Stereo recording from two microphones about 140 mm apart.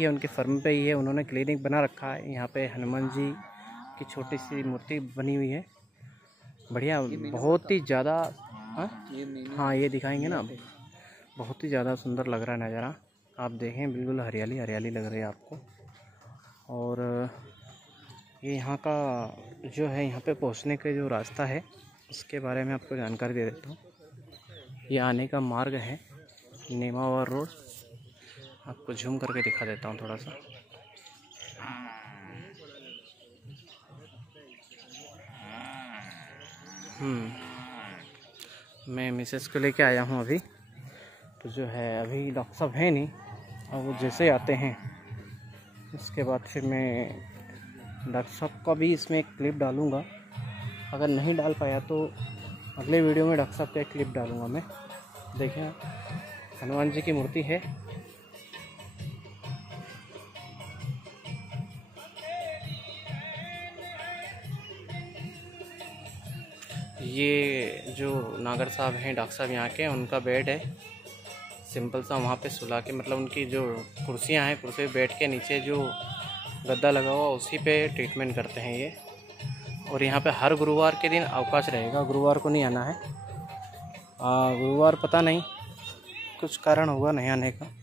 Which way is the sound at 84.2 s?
35° left (ahead or behind).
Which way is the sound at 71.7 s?
5° left (ahead or behind).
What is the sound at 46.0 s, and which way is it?
Speech, 20° left (ahead or behind).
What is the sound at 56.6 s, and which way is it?
Speech, 15° left (ahead or behind).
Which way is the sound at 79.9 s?
5° left (ahead or behind).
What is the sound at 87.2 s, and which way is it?
Speech, 20° left (ahead or behind).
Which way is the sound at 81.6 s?
25° left (ahead or behind).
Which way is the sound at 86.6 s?
10° left (ahead or behind).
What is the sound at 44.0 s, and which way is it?
Speech, 20° left (ahead or behind).